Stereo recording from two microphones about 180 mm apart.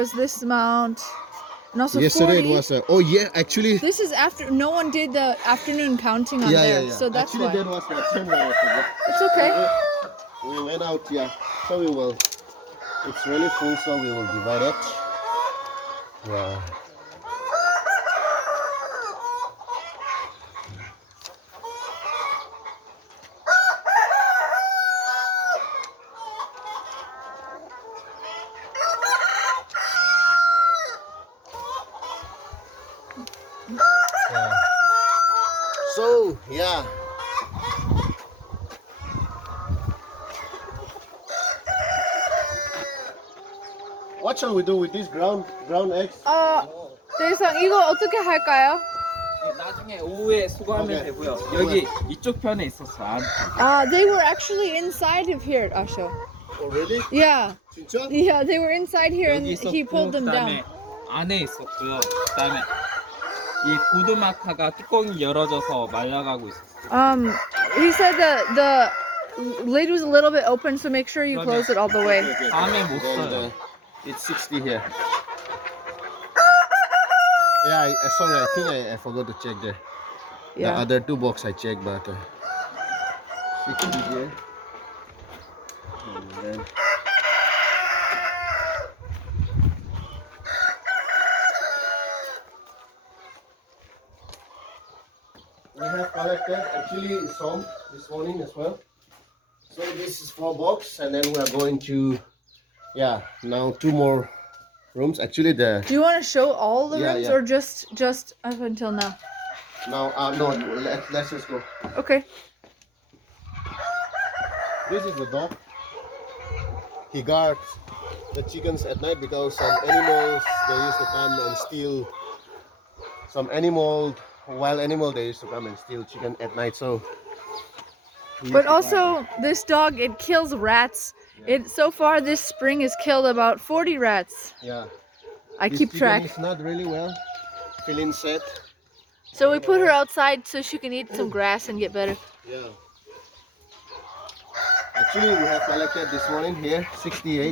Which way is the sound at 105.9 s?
20° right (ahead or behind).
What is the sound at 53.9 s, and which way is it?
Speech, 25° right (ahead or behind).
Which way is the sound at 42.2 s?
45° right (ahead or behind).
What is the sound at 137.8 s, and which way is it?
Speech, 45° right (ahead or behind).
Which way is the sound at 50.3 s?
10° right (ahead or behind).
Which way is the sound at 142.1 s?
60° right (ahead or behind).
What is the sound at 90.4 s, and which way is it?
Chicken, 75° right (ahead or behind).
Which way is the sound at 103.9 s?
35° right (ahead or behind).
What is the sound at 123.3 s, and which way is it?
Speech, 10° left (ahead or behind).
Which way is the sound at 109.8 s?
Centre (ahead or behind).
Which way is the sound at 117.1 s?
50° left (ahead or behind).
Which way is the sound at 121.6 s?
45° left (ahead or behind).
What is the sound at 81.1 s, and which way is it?
Speech, 30° right (ahead or behind).